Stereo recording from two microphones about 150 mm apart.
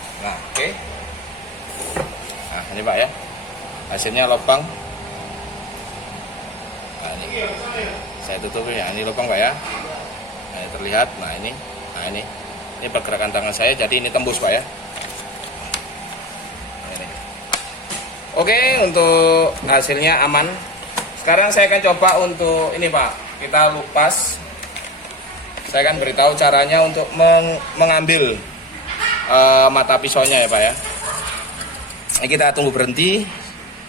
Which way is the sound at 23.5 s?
60° left (ahead or behind).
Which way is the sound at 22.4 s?
70° left (ahead or behind).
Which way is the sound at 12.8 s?
65° left (ahead or behind).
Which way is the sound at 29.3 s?
65° left (ahead or behind).